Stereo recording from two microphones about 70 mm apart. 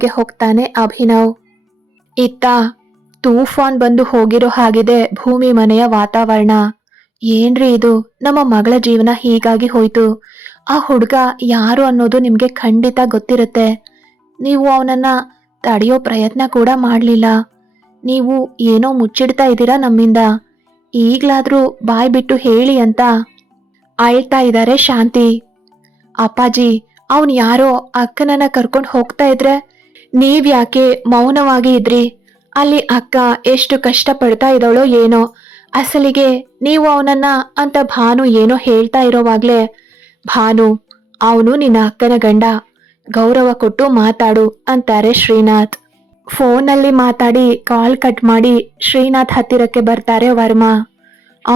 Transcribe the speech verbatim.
ರೂಮ್ಗೆ ಹೋಗ್ತಾನೆ ಅಭಿನವ್. ಇತ್ತ ತೂಫಾನ್ ಬಂದು ಹೋಗಿರೋ ಹಾಗಿದೆ ಭೂಮಿ ಮನೆಯ ವಾತಾವರಣ. ಏನ್ರಿ ಇದು, ನಮ್ಮ ಮಗಳ ಜೀವನ ಹೀಗಾಗಿ ಹೋಯ್ತು. ಆ ಹುಡುಗ ಯಾರು ಅನ್ನೋದು ನಿಮ್ಗೆ ಖಂಡಿತ ಗೊತ್ತಿರುತ್ತೆ. ನೀವು ಅವನನ್ನ ತಡೆಯೋ ಪ್ರಯತ್ನ ಕೂಡ ಮಾಡಲಿಲ್ಲ. ನೀವು ಏನೋ ಮುಚ್ಚಿಡ್ತಾ ಇದ್ದೀರಾ ನಮ್ಮಿಂದ. ಈಗ್ಲಾದ್ರೂ ಬಾಯ್ ಬಿಟ್ಟು ಹೇಳಿ ಅಂತ ಅಳ್ತಾ ಇದ್ದಾರೆ ಶಾಂತಿ. ಅಪ್ಪಾಜಿ, ಅವನ್ ಯಾರೋ ಅಕ್ಕನನ್ನ ಕರ್ಕೊಂಡು ಹೋಗ್ತಾ ಇದ್ರೆ ನೀವ್ಯಾಕೆ ಮೌನವಾಗಿ ಇದ್ರಿ? ಅಲ್ಲಿ ಅಕ್ಕ ಎಷ್ಟು ಕಷ್ಟ ಪಡ್ತಾ ಇದ್ದಾಳೋ ಏನೋ. ಅಸಲಿಗೆ ನೀವು ಅವನನ್ನ ಅಂತ ಭಾನು ಏನೋ ಹೇಳ್ತಾ ಇರೋವಾಗ್ಲೇ, ಭಾನು ಅವನು ನಿನ್ನ ಅಕ್ಕನ ಗಂಡ, ಗೌರವ ಕೊಟ್ಟು ಮಾತಾಡು ಅಂತಾರೆ ಶ್ರೀನಾಥ್. ಫೋನಲ್ಲಿ ಮಾತಾಡಿ ಕಾಲ್ ಕಟ್ ಮಾಡಿ ಶ್ರೀನಾಥ್ ಹತ್ತಿರಕ್ಕೆ ಬರ್ತಾರೆ ವರ್ಮಾ.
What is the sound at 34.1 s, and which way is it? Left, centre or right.
Speech, right.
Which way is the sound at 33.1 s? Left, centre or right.
Right.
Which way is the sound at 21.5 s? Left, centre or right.
Right.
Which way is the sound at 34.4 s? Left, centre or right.
Right.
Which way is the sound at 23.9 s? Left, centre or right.
Centre.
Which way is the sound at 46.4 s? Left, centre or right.
Right.